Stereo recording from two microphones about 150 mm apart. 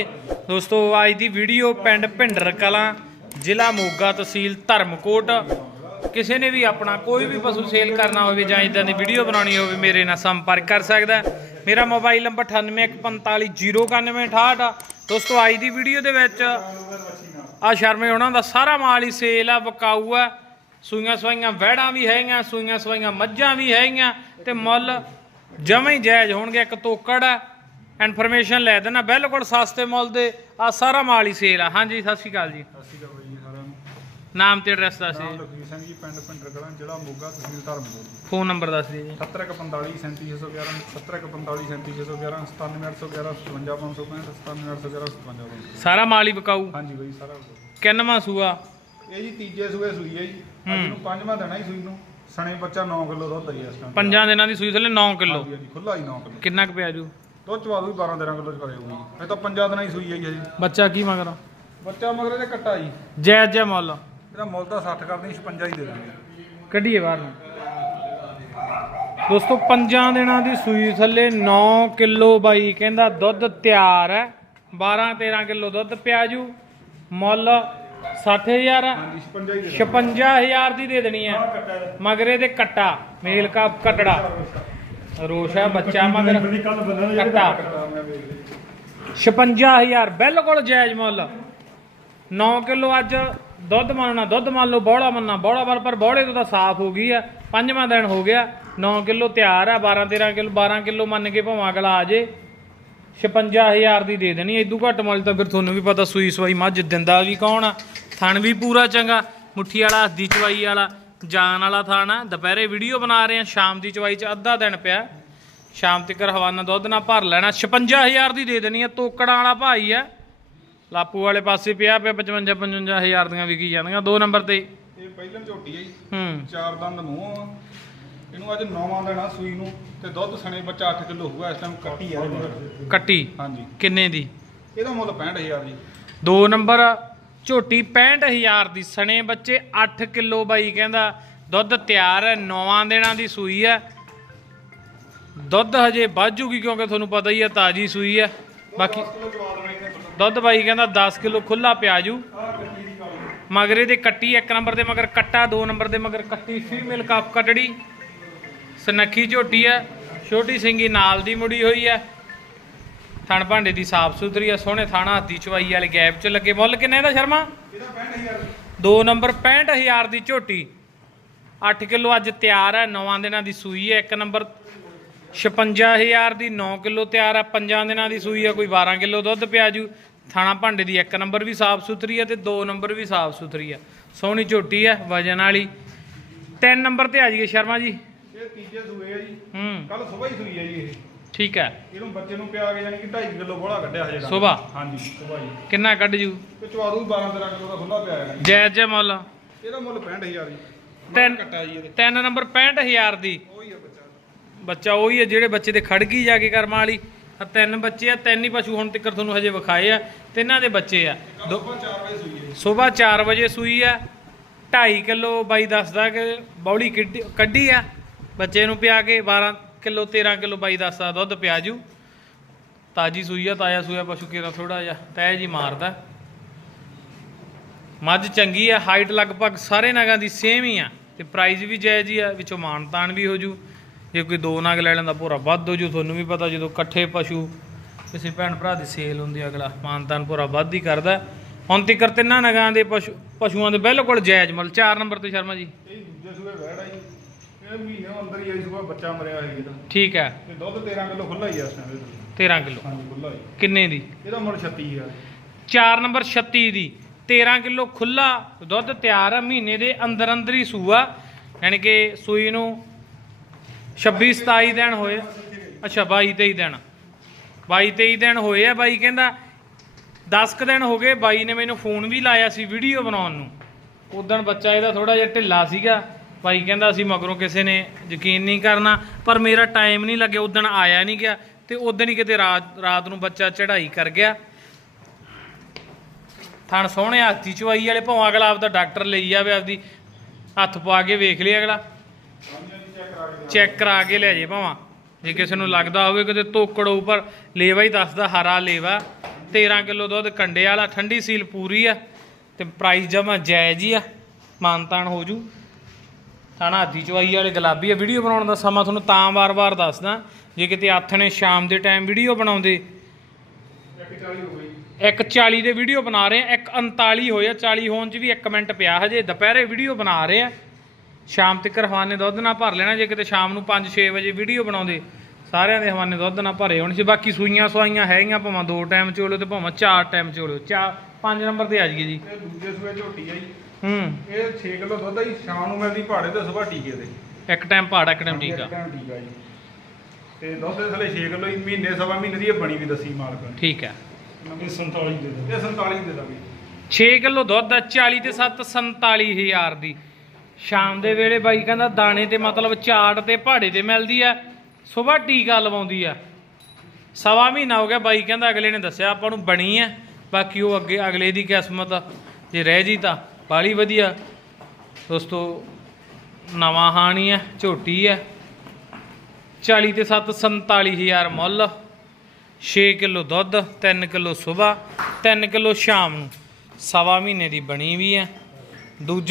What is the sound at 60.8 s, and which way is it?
A man's voice, 20° left (ahead or behind).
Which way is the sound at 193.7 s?
Centre (ahead or behind).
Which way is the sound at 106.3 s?
15° right (ahead or behind).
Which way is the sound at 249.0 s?
15° right (ahead or behind).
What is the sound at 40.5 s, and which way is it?
A man's voice, 10° right (ahead or behind).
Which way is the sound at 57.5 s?
5° right (ahead or behind).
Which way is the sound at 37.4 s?
5° right (ahead or behind).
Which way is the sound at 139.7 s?
15° right (ahead or behind).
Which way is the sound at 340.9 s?
10° right (ahead or behind).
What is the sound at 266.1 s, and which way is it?
A man's voice, 5° left (ahead or behind).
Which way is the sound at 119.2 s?
15° right (ahead or behind).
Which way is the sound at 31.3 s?
Centre (ahead or behind).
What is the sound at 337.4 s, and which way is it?
A man's voice, centre (ahead or behind).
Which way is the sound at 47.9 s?
15° left (ahead or behind).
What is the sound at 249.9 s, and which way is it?
A man's voice, 10° left (ahead or behind).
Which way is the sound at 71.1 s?
20° right (ahead or behind).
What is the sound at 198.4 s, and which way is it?
A man's voice, 10° left (ahead or behind).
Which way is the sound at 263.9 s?
5° right (ahead or behind).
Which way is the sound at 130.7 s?
Centre (ahead or behind).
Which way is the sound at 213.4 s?
5° right (ahead or behind).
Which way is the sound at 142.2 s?
5° right (ahead or behind).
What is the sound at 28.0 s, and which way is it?
A man's voice, 5° right (ahead or behind).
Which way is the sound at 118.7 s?
30° right (ahead or behind).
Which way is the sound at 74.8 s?
Centre (ahead or behind).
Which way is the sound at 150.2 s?
Centre (ahead or behind).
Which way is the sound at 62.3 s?
Centre (ahead or behind).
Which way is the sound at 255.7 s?
Centre (ahead or behind).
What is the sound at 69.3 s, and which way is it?
A man's voice, 15° right (ahead or behind).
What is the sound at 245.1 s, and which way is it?
A man's voice, 5° left (ahead or behind).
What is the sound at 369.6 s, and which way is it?
A man's voice, 10° left (ahead or behind).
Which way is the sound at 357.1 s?
10° left (ahead or behind).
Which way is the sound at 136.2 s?
20° right (ahead or behind).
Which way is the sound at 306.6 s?
20° right (ahead or behind).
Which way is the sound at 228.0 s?
Centre (ahead or behind).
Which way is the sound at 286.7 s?
Centre (ahead or behind).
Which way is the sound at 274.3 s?
30° left (ahead or behind).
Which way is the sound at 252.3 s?
5° left (ahead or behind).